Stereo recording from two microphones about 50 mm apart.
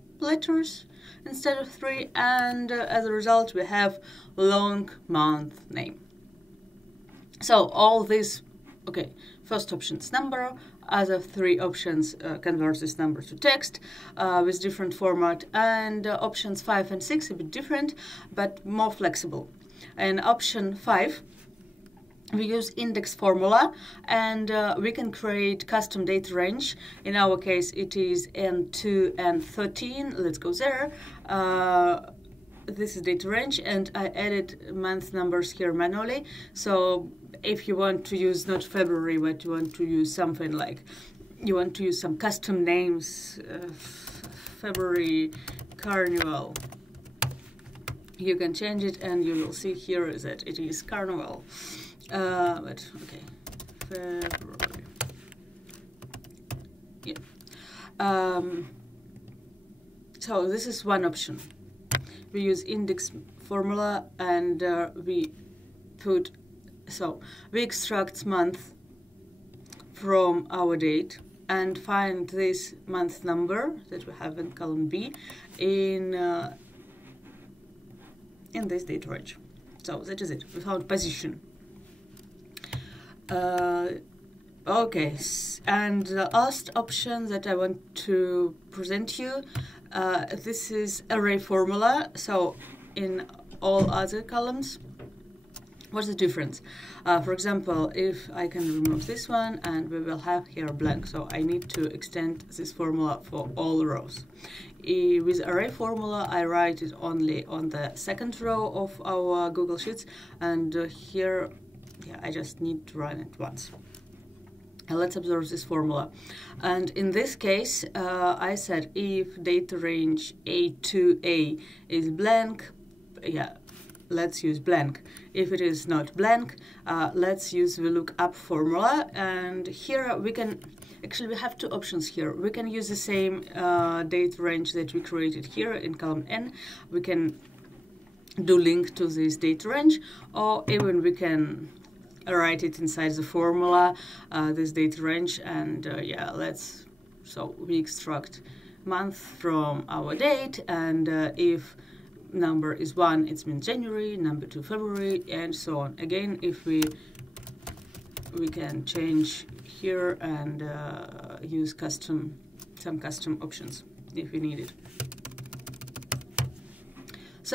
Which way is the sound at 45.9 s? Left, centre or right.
Centre.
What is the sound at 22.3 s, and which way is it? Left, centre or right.
Speech, centre.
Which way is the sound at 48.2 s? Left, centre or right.
Centre.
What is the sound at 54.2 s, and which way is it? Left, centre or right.
Speech, centre.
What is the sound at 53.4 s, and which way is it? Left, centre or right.
Typing, centre.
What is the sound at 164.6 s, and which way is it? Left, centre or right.
Typing, centre.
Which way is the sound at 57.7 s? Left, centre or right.
Centre.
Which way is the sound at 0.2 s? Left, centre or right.
Centre.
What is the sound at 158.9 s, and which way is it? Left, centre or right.
Speech, centre.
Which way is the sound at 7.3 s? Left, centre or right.
Centre.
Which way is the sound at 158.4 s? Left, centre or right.
Centre.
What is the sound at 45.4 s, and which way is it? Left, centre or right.
Speech, centre.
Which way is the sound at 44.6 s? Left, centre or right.
Centre.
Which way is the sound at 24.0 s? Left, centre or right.
Centre.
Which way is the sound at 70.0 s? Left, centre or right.
Centre.